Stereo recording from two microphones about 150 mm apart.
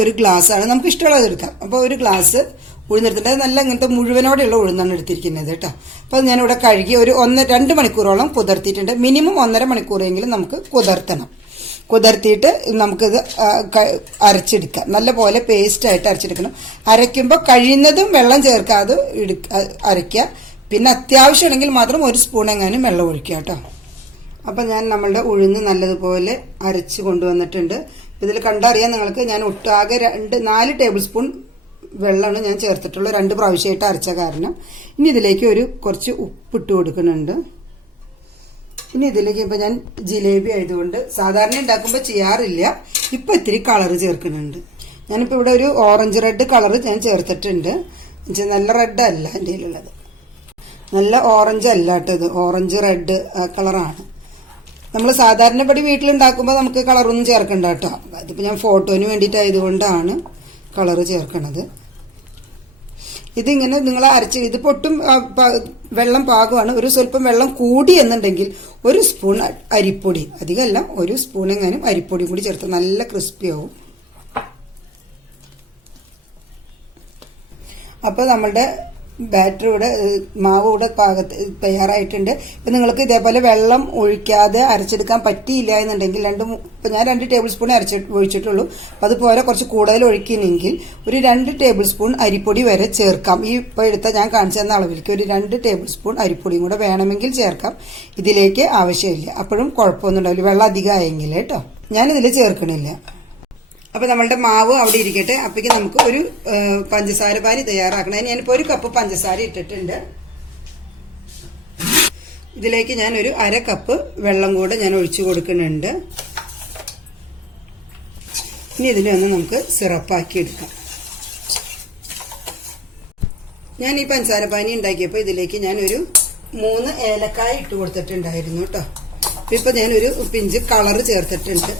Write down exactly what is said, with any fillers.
ഒരു ഗ്ലാസ് ആണ്, നമുക്ക് ഇഷ്ടമുള്ളത് എടുക്കാം. അപ്പോൾ ഒരു ഗ്ലാസ് ഉഴുന്നെടുത്തിട്ട് നല്ല ഇങ്ങനത്തെ മുഴുവനോടെയുള്ള ഉഴുന്നാണ് എടുത്തിരിക്കുന്നത് കേട്ടോ. അപ്പോൾ ഞാനിവിടെ കഴുകി ഒരു ഒന്ന് രണ്ട് മണിക്കൂറോളം കുതിർത്തിയിട്ടുണ്ട്. മിനിമം ഒന്നര മണിക്കൂറെങ്കിലും നമുക്ക് കുതിർത്തണം. കുതിർത്തിയിട്ട് നമുക്കിത് അരച്ചെടുക്കാം. നല്ലപോലെ പേസ്റ്റായിട്ട് അരച്ചെടുക്കണം. അരയ്ക്കുമ്പോൾ കഴിയുന്നതും വെള്ളം ചേർക്കാതെ അരയ്ക്കുക. പിന്നെ അത്യാവശ്യമാണെങ്കിൽ മാത്രം ഒരു സ്പൂൺ എങ്ങാനും വെള്ളം ഒഴിക്കുക കേട്ടോ. അപ്പം ഞാൻ നമ്മളുടെ ഉഴുന്ന് നല്ലതുപോലെ അരച്ച് കൊണ്ടുവന്നിട്ടുണ്ട്. ഇതിൽ കണ്ടറിയാം നിങ്ങൾക്ക്, ഞാൻ ഒട്ടാകെ രണ്ട് നാല് ടേബിൾ സ്പൂൺ വെള്ളമാണ് ഞാൻ ചേർത്തിട്ടുള്ളത്, രണ്ട് പ്രാവശ്യമായിട്ട് അരച്ച കാരണം. ഇനി ഇതിലേക്ക് ഒരു കുറച്ച് ഉപ്പിട്ട് കൊടുക്കുന്നുണ്ട്. ഇനി ഇതിലേക്ക് ഇപ്പം ഞാൻ ജിലേബി ആയതുകൊണ്ട് സാധാരണ ഉണ്ടാക്കുമ്പോൾ ചെയ്യാറില്ല, ഇപ്പം ഇത്തിരി കളറ് ചേർക്കുന്നുണ്ട്. ഞാനിപ്പോൾ ഇവിടെ ഒരു ഓറഞ്ച് റെഡ് കളറ് ഞാൻ ചേർത്തിട്ടുണ്ട്. നല്ല റെഡ് അല്ല എൻ്റെ കയ്യിലുള്ളത്, നല്ല ഓറഞ്ച് അല്ല കേട്ടോ, ഇത് ഓറഞ്ച് റെഡ് കളറാണ്. നമ്മൾ സാധാരണപ്പടി വീട്ടിലുണ്ടാക്കുമ്പോൾ നമുക്ക് കളറൊന്നും ചേർക്കണ്ട കേട്ടോ. അതിപ്പോൾ ഞാൻ ഫോട്ടോന് വേണ്ടിയിട്ടായതുകൊണ്ടാണ് കളറ് ചേർക്കണത്. ഇതിങ്ങനെ നിങ്ങൾ അരച്ച് ഇത് പൊട്ടും വെള്ളം പാകമാണ്. ഒരു സ്വല്പം വെള്ളം കൂടി എന്നുണ്ടെങ്കിൽ ഒരു സ്പൂൺ അരിപ്പൊടി, അധികമല്ല ഒരു സ്പൂൺ എങ്ങാനും അരിപ്പൊടി കൂടി ചേർത്ത് നല്ല ക്രിസ്പി ആവും. അപ്പോൾ നമ്മളുടെ ബാറ്റർ ഇവിടെ മാവ് ഇവിടെ പാകത്ത് തയ്യാറായിട്ടുണ്ട്. ഇപ്പം നിങ്ങൾക്ക് ഇതേപോലെ വെള്ളം ഒഴിക്കാതെ അരച്ചെടുക്കാൻ പറ്റിയില്ല എന്നുണ്ടെങ്കിൽ രണ്ട് ഇപ്പം ഞാൻ രണ്ട് ടേബിൾ സ്പൂൺ അരച്ച് ഒഴിച്ചിട്ടുള്ളൂ. അപ്പം അതുപോലെ കുറച്ച് കൂടുതൽ ഒഴിക്കുന്നെങ്കിൽ ഒരു രണ്ട് ടേബിൾ സ്പൂൺ അരിപ്പൊടി വരെ ചേർക്കാം. ഈ ഇപ്പോൾ എടുത്ത ഞാൻ കാണിച്ചു തന്ന അളവിലേക്ക് ഒരു രണ്ട് ടേബിൾ സ്പൂൺ അരിപ്പൊടിയും കൂടെ വേണമെങ്കിൽ ചേർക്കാം. ഇതിലേക്ക് ആവശ്യമില്ല, അപ്പോഴും കുഴപ്പമൊന്നും ഉണ്ടാവില്ല വെള്ളം അധികമായെങ്കിൽ കേട്ടോ. ഞാനിതിൽ ചേർക്കണില്ല. അപ്പോൾ നമ്മളുടെ മാവ് അവിടെ ഇരിക്കട്ടെ. അപ്പോഴേക്കും നമുക്ക് ഒരു പഞ്ചസാര പാനി തയ്യാറാക്കണം. ഞാനിപ്പോൾ ഒരു കപ്പ് പഞ്ചസാര ഇട്ടിട്ടുണ്ട്. ഇതിലേക്ക് ഞാൻ ഒരു അര കപ്പ് വെള്ളം കൂടെ ഞാൻ ഒഴിച്ചു കൊടുക്കുന്നുണ്ട്. ഇനി ഇതിലൊന്ന് നമുക്ക് സിറപ്പാക്കി എടുക്കാം. ഞാൻ ഈ പഞ്ചസാര പാനി ഉണ്ടാക്കിയപ്പോൾ ഇതിലേക്ക് ഞാനൊരു മൂന്ന് ഏലക്കായ ഇട്ട് കൊടുത്തിട്ടുണ്ടായിരുന്നു കേട്ടോ. ഇപ്പം ഞാനൊരു പിഞ്ച് കളറ് ചേർത്തിട്ടുണ്ട്.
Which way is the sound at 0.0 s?
60° right (ahead or behind).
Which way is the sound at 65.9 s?
45° right (ahead or behind).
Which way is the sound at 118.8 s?
55° right (ahead or behind).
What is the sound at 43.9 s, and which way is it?
Speech, 50° right (ahead or behind).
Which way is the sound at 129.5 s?
60° right (ahead or behind).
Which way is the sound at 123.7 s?
65° right (ahead or behind).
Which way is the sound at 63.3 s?
60° right (ahead or behind).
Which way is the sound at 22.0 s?
60° right (ahead or behind).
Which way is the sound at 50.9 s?
50° right (ahead or behind).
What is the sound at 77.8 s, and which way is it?
A woman's voice, 65° right (ahead or behind).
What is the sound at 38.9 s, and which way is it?
A woman's voice, 90° right.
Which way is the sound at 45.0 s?
60° right (ahead or behind).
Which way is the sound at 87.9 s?
50° right (ahead or behind).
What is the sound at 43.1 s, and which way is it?
A woman's voice, 55° right (ahead or behind).